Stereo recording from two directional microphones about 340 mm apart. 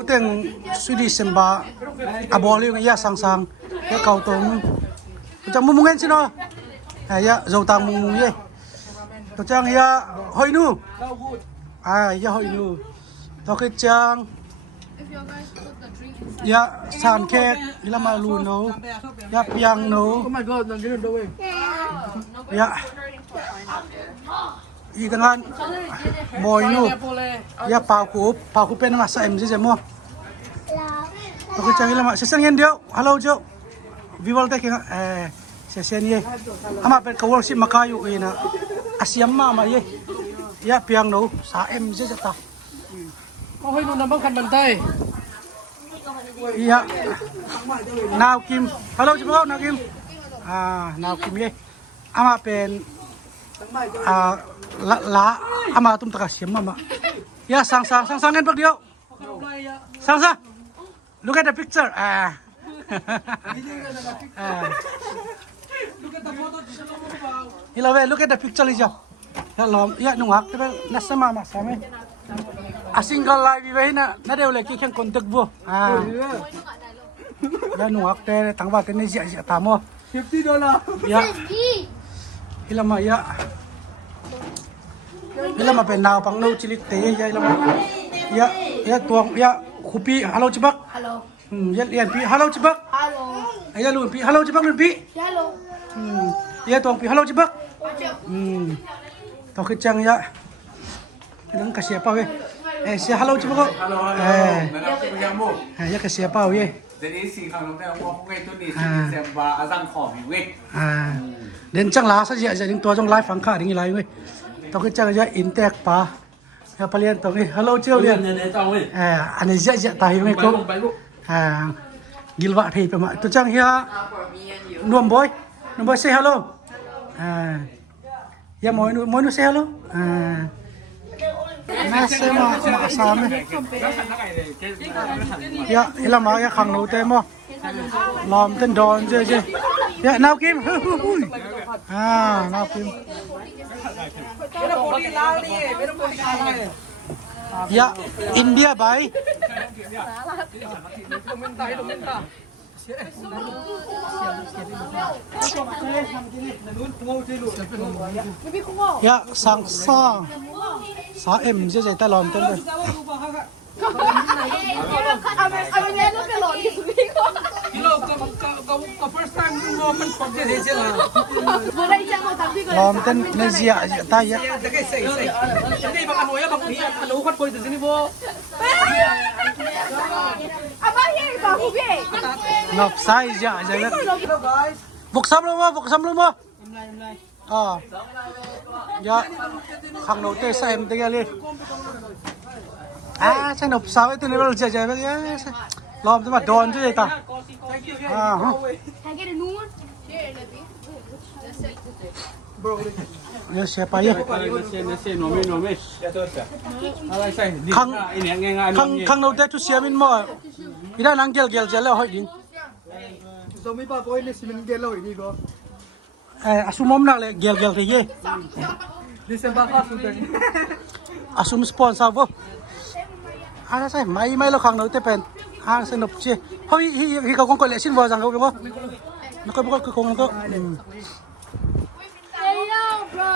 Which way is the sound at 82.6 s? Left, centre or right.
Centre.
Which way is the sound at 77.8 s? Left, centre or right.
Centre.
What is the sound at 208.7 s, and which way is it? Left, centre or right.
A man's voice, right.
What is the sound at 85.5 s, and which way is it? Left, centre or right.
A man's voice, centre.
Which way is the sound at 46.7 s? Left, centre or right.
Centre.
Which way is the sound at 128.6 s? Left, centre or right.
Centre.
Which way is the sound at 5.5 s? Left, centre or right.
Centre.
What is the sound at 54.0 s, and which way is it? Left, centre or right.
Speech, centre.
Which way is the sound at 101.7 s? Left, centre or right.
Centre.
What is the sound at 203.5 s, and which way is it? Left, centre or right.
Speech, centre.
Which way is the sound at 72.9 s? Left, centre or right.
Centre.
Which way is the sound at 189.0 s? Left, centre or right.
Centre.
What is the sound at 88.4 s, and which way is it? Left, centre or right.
A man's voice, centre.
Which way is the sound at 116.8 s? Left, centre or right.
Centre.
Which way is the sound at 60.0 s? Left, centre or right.
Centre.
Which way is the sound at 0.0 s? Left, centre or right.
Centre.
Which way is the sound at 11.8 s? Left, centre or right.
Centre.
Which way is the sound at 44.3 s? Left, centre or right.
Right.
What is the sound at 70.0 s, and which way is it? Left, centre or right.
A man's voice, centre.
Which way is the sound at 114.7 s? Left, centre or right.
Centre.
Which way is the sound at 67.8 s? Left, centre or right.
Centre.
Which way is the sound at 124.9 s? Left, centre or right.
Centre.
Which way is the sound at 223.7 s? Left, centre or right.
Centre.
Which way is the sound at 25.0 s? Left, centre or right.
Centre.